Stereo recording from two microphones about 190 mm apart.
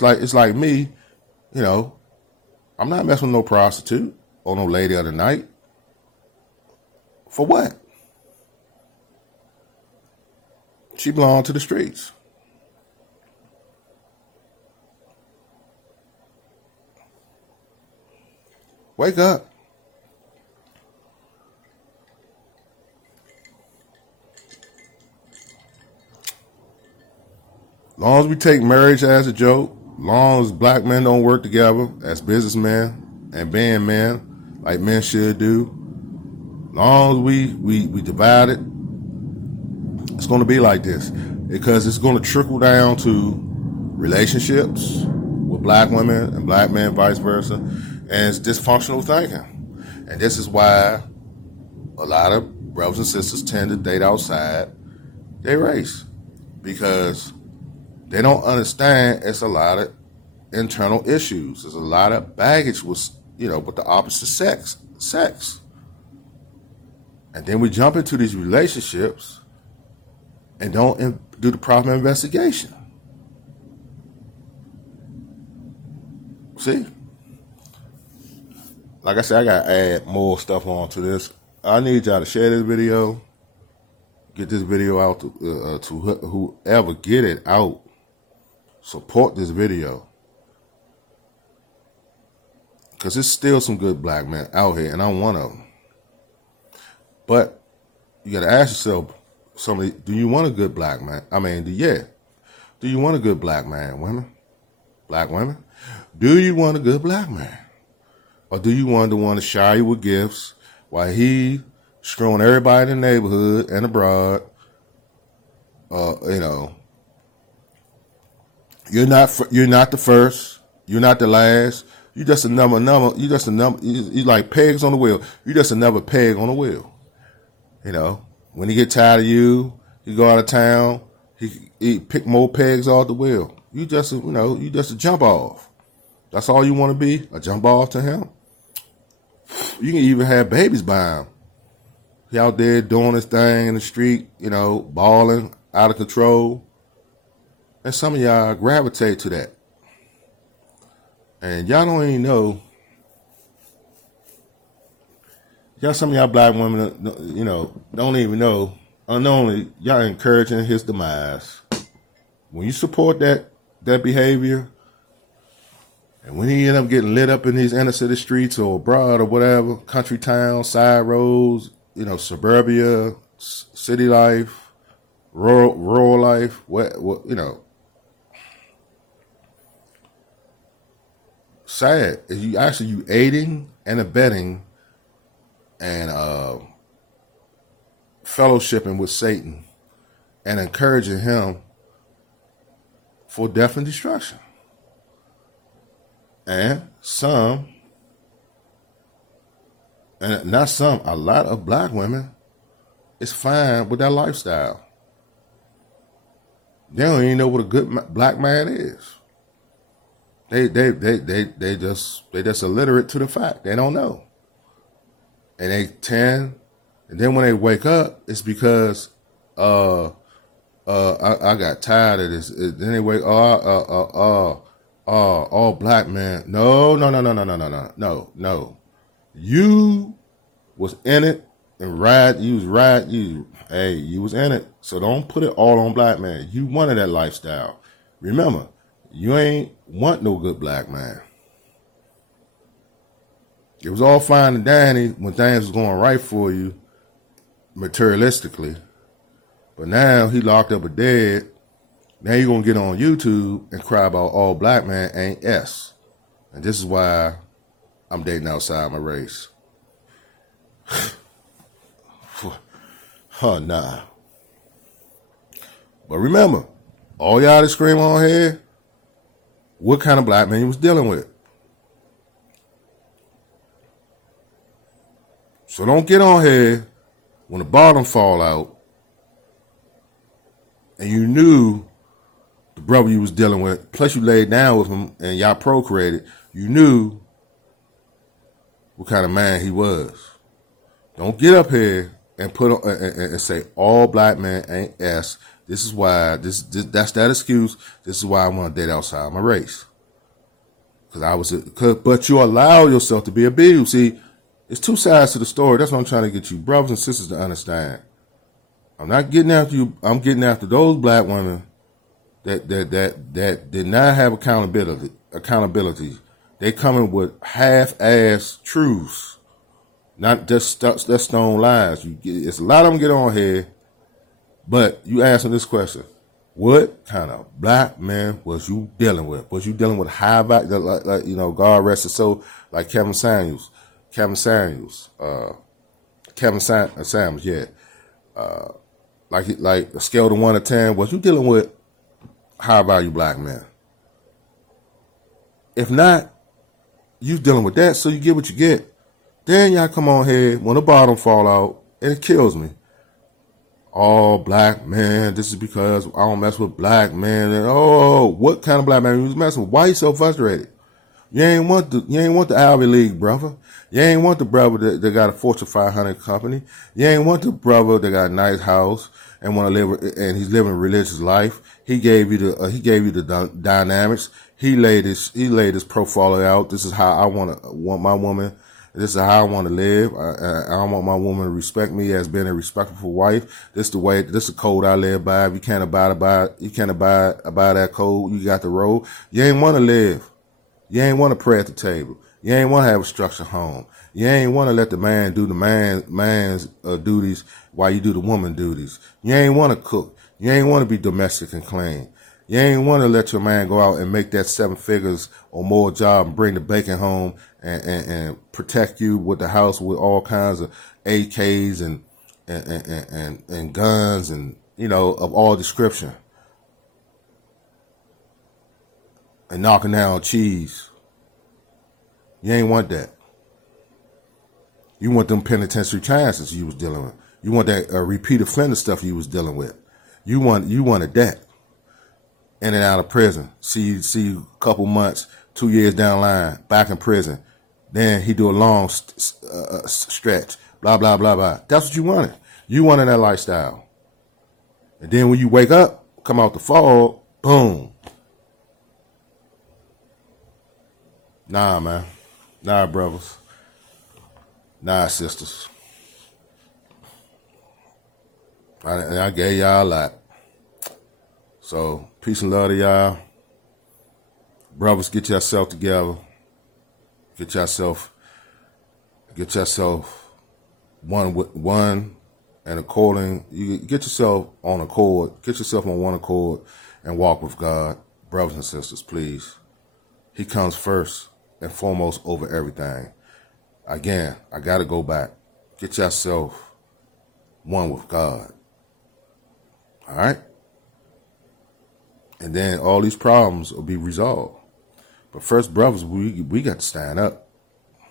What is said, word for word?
like it's like me, you know, I'm not messing with no prostitute or no lady of the night. For what? She belonged to the streets. Wake up. Long as we take marriage as a joke, long as black men don't work together as businessmen and being men like men should do, long as we, we, we divide it, it's going to be like this because it's going to trickle down to relationships with black women and black men, vice versa, and it's dysfunctional thinking. And this is why a lot of brothers and sisters tend to date outside their race because they don't understand it's a lot of internal issues. There's a lot of baggage with, you know, with the opposite sex, sex. And then we jump into these relationships and don't in, do the proper investigation. See? Like I said, I got to add more stuff onto this. I need y'all to share this video. Get this video out to, uh, to whoever get it out. Support this video. Because there's still some good black men out here, and I'm one of them. But you got to ask yourself, somebody, do you want a good black man? I mean, yeah. Do you want a good black man, women? Black women? Do you want a good black man? Or do you want the one to shower you with gifts while he screwing everybody in the neighborhood and abroad? Uh, you know, you're not you're not the first. You're not the last. You just a number, number. You just a number. You, you like pegs on the wheel. You just another peg on the wheel. You know, when he get tired of you, he go out of town. He, he pick more pegs off the wheel. You just, you know, you just a jump off. That's all you want to be, a jump off to him. You can even have babies by him. He out there doing his thing in the street, you know, balling, out of control. And some of y'all gravitate to that. And y'all don't even know. Y'all, some of y'all black women, you know, don't even know. Unknowingly, y'all encouraging his demise. When you support that that behavior, and when he end up getting lit up in these inner city streets or abroad or whatever, country towns, side roads, you know, suburbia, city life, rural rural life, what what you know. Sad is you actually you aiding and abetting and uh, fellowshipping with Satan and encouraging him for death and destruction. And some, and not some, a lot of black women is fine with that lifestyle. They don't even know what a good black man is. They they they they they just they just illiterate to the fact. They don't know. And they tend, and then when they wake up, it's because uh uh I, I got tired of this. Then they wake uh uh uh uh uh all black men. No, no, no, no, no, no, no, no, no, no. You was in it and ride, you was ride, you hey, you was in it. So don't put it all on black man. You wanted that lifestyle. Remember, you ain't want no good black man. It was all fine and dandy when things was going right for you materialistically. But now he locked up or dead. Now you're going to get on YouTube and cry about all black man ain't S. And this is why I'm dating outside my race. Oh, nah. But remember, all y'all that scream on here, what kind of black man you was dealing with. So don't get on here when the bottom fall out and you knew the brother you was dealing with, plus you laid down with him and y'all procreated, you knew what kind of man he was. Don't get up here and put on and, and say all black men ain't S. This is why this, this that's that excuse. This is why I want to date outside my race. Because I was, cause, but you allow yourself to be abused. See, it's two sides to the story. That's what I'm trying to get you brothers and sisters to understand. I'm not getting after you. I'm getting after those black women that that that that did not have accountability. Accountability. They coming with half-ass truths. Not just that stone lies. You get, it's a lot of them get on here, but you asking this question: what kind of black man was you dealing with? Was you dealing with high value, like, like you know, God rest his soul, like Kevin Samuels, Kevin Samuels, uh, Kevin Sam, Samuels, yeah, uh, like like a scale of one to ten. Was you dealing with high value black men? If not, you dealing with that, so you get what you get. Then y'all come on here when the bottom fall out, and it kills me. All black men, this is because I don't mess with black men. And oh, what kind of black man you was messing with? Why you so frustrated? You ain't want the you ain't want the Ivy League brother. You ain't want the brother that, that got a Fortune five hundred company. You ain't want the brother that got a nice house and want to live and he's living a religious life. He gave you the uh, he gave you the dy- dynamics. He laid his he laid his profile out. This is how I want to want my woman. This is how I want to live. I, I, I want my woman to respect me as being a respectful wife. This is the way. This is the code I live by. If you can't abide by, you can't abide by that code. You got the road. You ain't want to live. You ain't want to pray at the table. You ain't want to have a structured home. You ain't want to let the man do the man man's uh, duties while you do the woman duties. You ain't want to cook. You ain't want to be domestic and clean. You ain't want to let your man go out and make that seven figures or more job and bring the bacon home and, and, and protect you with the house with all kinds of A Ks and and, and, and, and guns and, you know, of all description. And knocking down cheese. You ain't want that. You want them penitentiary chances you was dealing with. You want that uh, repeat offender stuff you was dealing with. You want you wanted that. In and out of prison. See you, see you a couple months, two years down the line, back in prison. Then he do a long st- uh, stretch. Blah, blah, blah, blah. That's what you wanted. You wanted that lifestyle. And then when you wake up, come out the fog, boom. Nah, man. Nah, brothers. Nah, sisters. I, I gave y'all a lot. So, peace and love to y'all. Brothers, get yourself together. Get yourself, get yourself one with one and according. You get yourself on accord. Get yourself on one accord and walk with God. Brothers and sisters, please. He comes first and foremost over everything. Again, I got to go back. Get yourself one with God. All right? And then all these problems will be resolved. But first, brothers, we we got to stand up.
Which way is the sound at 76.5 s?
70° left (ahead or behind).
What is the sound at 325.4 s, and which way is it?
Speech, 65° left (ahead or behind).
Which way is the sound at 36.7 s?
75° left (ahead or behind).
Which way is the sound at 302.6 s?
45° left (ahead or behind).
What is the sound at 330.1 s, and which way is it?
Speech, 55° left (ahead or behind).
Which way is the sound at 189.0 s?
70° left (ahead or behind).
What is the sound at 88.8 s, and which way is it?
Speech, 75° left (ahead or behind).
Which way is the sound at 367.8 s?
65° left (ahead or behind).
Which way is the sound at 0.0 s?
70° left (ahead or behind).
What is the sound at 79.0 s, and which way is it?
Speech, 70° left (ahead or behind).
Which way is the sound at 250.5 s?
70° left (ahead or behind).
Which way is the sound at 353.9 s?
60° left (ahead or behind).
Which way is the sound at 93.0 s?
75° left (ahead or behind).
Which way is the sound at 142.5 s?
75° left (ahead or behind).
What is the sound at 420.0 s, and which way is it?
Speech, 75° left (ahead or behind).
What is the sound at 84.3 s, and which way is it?
Speech, 75° left (ahead or behind).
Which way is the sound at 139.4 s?
65° left (ahead or behind).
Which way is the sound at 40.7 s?
80° left.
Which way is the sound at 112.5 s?
70° left (ahead or behind).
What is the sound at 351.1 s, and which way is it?
Speech, 70° left (ahead or behind).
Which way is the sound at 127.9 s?
70° left (ahead or behind).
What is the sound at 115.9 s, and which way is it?
Speech, 75° left (ahead or behind).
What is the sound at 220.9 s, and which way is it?
Speech, 70° left (ahead or behind).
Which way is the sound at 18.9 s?
85° left.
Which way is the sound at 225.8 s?
70° left (ahead or behind).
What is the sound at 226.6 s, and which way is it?
Mantra, 40° left (ahead or behind).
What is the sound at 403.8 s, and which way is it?
Speech, 70° left (ahead or behind).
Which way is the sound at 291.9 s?
60° left (ahead or behind).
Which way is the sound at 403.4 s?
50° left (ahead or behind).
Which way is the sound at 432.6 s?
70° left (ahead or behind).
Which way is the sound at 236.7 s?
80° left.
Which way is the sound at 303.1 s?
25° left (ahead or behind).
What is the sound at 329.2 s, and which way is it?
Speech, 50° left (ahead or behind).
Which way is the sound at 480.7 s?
65° left (ahead or behind).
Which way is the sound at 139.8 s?
70° left (ahead or behind).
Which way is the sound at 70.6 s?
70° left (ahead or behind).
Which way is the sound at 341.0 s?
75° left (ahead or behind).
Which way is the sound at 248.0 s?
75° left (ahead or behind).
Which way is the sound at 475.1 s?
70° left (ahead or behind).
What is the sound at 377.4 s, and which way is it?
Speech, 40° left (ahead or behind).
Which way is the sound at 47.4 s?
75° left (ahead or behind).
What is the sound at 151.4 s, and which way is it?
Speech, 70° left (ahead or behind).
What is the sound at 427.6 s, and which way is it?
Speech, 65° left (ahead or behind).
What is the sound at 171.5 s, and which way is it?
Speech, 70° left (ahead or behind).